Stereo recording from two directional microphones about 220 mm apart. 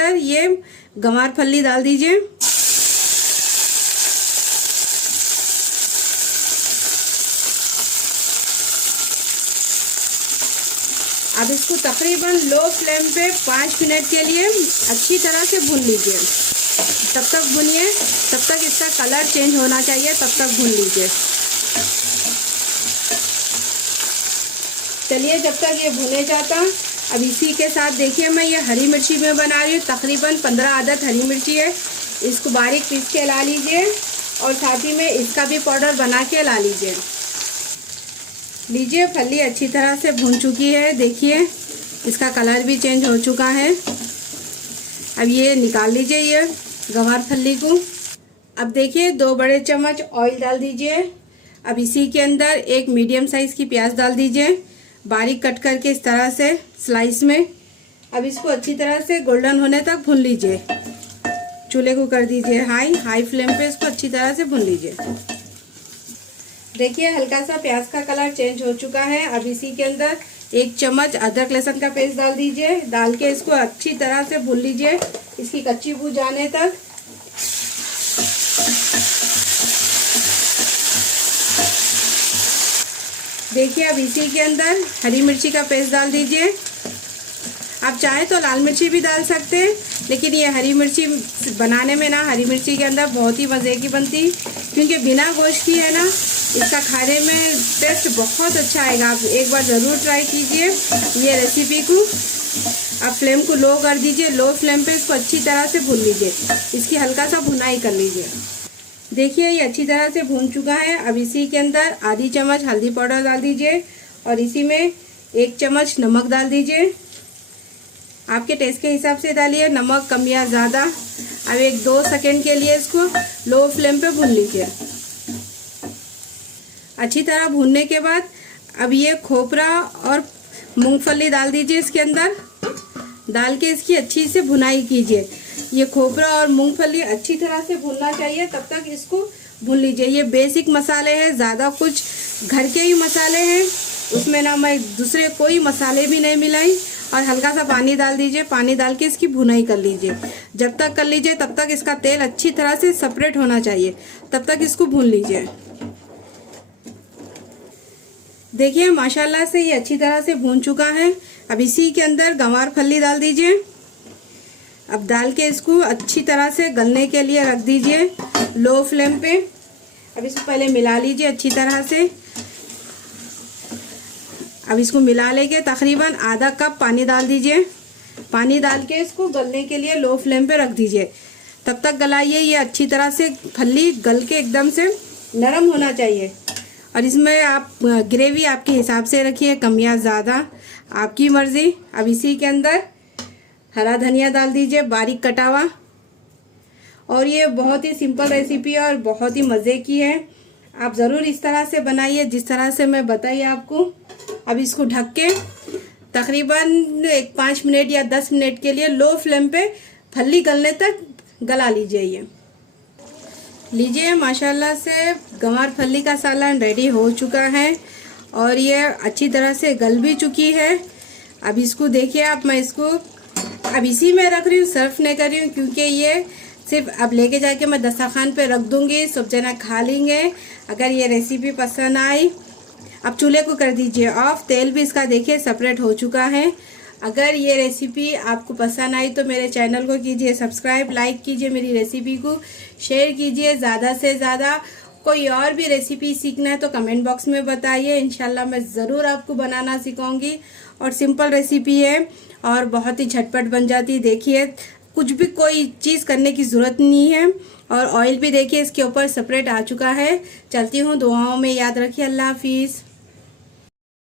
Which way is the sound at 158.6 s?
50° left (ahead or behind).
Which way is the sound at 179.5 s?
35° left (ahead or behind).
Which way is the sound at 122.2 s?
50° left (ahead or behind).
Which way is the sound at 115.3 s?
45° left (ahead or behind).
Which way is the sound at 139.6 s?
45° left (ahead or behind).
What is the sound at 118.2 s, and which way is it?
A woman's voice, 45° left (ahead or behind).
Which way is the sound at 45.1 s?
50° left (ahead or behind).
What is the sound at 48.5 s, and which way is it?
A woman's voice, 50° left (ahead or behind).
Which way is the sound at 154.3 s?
50° left (ahead or behind).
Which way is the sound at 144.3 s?
40° left (ahead or behind).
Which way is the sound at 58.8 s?
40° left (ahead or behind).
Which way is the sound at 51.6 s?
50° left (ahead or behind).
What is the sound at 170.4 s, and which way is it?
A woman's voice, 40° left (ahead or behind).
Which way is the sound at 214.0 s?
45° left (ahead or behind).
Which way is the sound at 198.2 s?
40° left (ahead or behind).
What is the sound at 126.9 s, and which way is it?
A woman's voice, 50° left (ahead or behind).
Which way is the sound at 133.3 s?
50° left (ahead or behind).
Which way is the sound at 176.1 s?
50° left (ahead or behind).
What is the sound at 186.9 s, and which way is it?
Speech, 50° left (ahead or behind).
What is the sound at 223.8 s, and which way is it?
A woman's voice, 50° left (ahead or behind).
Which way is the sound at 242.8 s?
40° left (ahead or behind).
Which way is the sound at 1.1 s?
55° left (ahead or behind).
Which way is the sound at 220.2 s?
50° left (ahead or behind).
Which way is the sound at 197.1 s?
45° left (ahead or behind).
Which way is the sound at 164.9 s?
50° left (ahead or behind).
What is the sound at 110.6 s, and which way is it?
A woman's voice, 45° left (ahead or behind).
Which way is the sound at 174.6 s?
50° left (ahead or behind).